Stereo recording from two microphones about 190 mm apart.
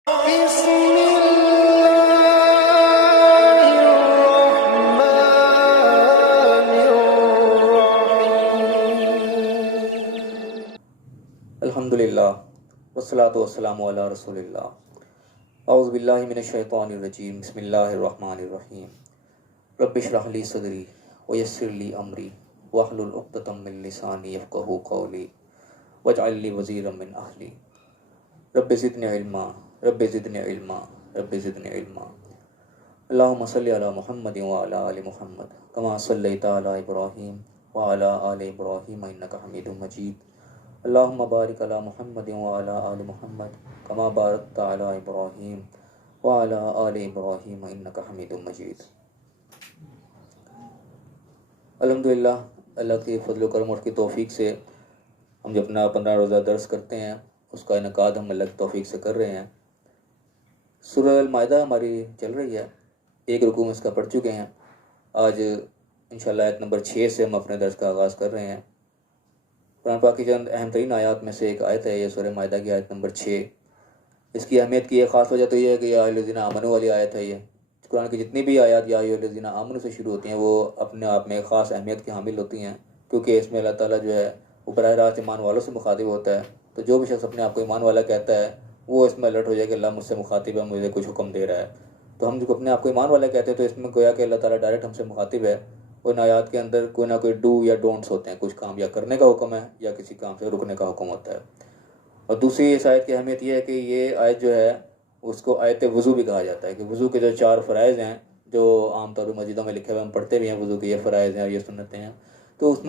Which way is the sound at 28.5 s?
45° right (ahead or behind).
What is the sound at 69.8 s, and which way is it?
Speech, 45° right (ahead or behind).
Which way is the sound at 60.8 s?
45° right (ahead or behind).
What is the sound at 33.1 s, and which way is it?
Speech, 45° right (ahead or behind).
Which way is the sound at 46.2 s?
45° right (ahead or behind).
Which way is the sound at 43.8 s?
45° right (ahead or behind).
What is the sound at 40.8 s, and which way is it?
Speech, 45° right (ahead or behind).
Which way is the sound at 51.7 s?
45° right (ahead or behind).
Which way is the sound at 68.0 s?
45° right (ahead or behind).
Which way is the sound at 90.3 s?
45° right (ahead or behind).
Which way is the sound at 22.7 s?
45° right (ahead or behind).